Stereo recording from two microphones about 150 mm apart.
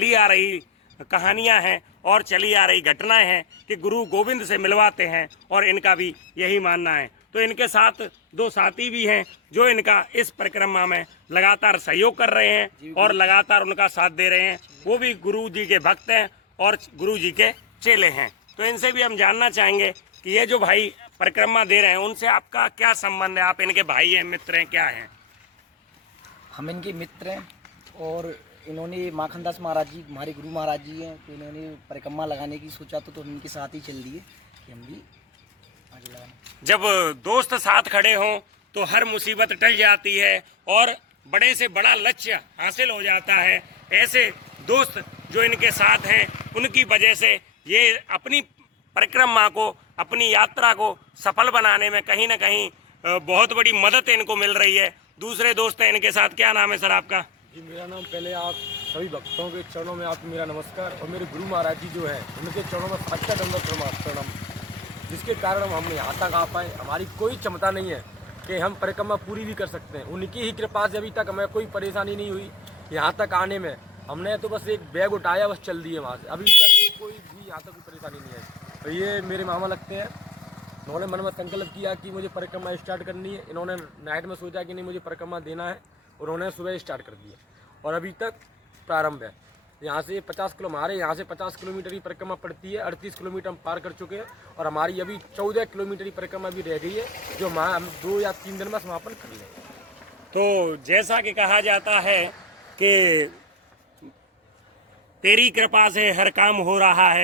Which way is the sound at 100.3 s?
80° right.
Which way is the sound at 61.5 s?
35° right (ahead or behind).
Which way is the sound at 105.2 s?
75° right (ahead or behind).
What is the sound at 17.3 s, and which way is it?
Speech, 40° left (ahead or behind).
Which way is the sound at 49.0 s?
35° right (ahead or behind).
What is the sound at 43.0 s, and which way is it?
Speech, 90° right.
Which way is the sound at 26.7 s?
35° right (ahead or behind).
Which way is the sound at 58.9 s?
25° right (ahead or behind).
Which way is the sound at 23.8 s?
80° right.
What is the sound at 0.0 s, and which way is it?
A man's voice, 45° left (ahead or behind).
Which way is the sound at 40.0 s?
90° right.